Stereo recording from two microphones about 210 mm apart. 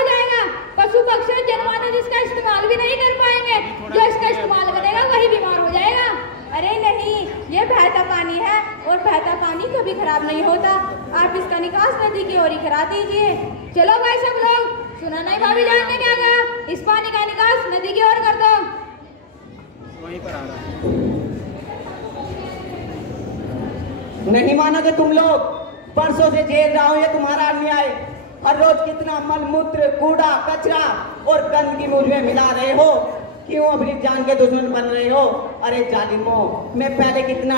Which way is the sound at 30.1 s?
40° left (ahead or behind).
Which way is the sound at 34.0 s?
40° left (ahead or behind).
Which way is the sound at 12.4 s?
40° left (ahead or behind).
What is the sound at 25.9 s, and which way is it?
Speech, 40° left (ahead or behind).